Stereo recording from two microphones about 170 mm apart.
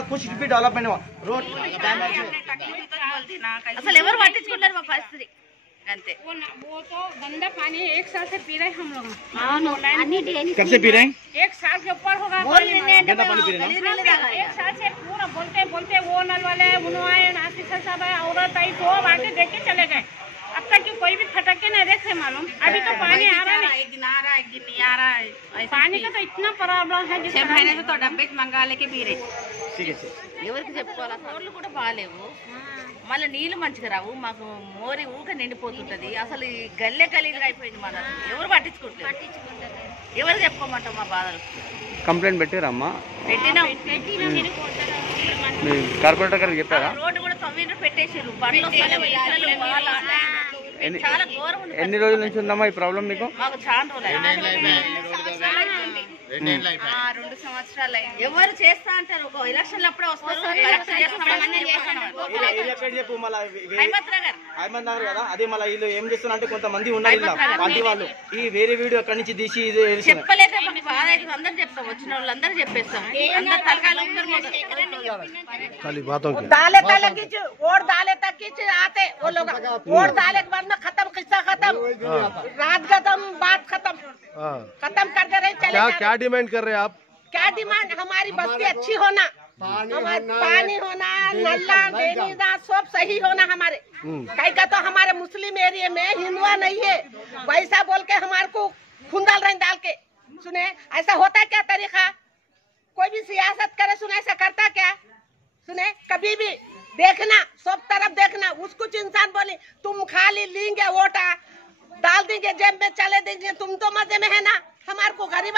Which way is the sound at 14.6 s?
10° right (ahead or behind).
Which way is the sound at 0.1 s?
5° right (ahead or behind).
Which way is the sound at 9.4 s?
5° left (ahead or behind).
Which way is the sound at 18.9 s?
15° left (ahead or behind).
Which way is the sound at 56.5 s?
60° right (ahead or behind).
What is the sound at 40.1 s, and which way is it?
Speech, 5° right (ahead or behind).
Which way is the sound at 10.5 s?
65° right (ahead or behind).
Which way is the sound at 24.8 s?
5° left (ahead or behind).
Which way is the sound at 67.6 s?
40° right (ahead or behind).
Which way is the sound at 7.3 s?
30° right (ahead or behind).